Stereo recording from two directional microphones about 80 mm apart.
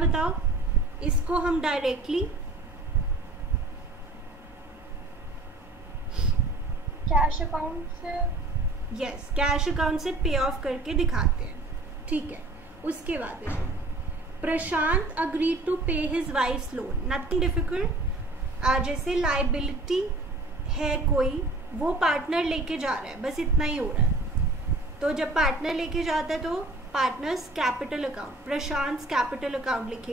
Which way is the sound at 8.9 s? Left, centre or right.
Centre.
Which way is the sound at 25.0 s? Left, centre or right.
Centre.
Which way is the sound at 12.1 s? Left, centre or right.
Centre.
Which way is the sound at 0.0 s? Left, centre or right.
Centre.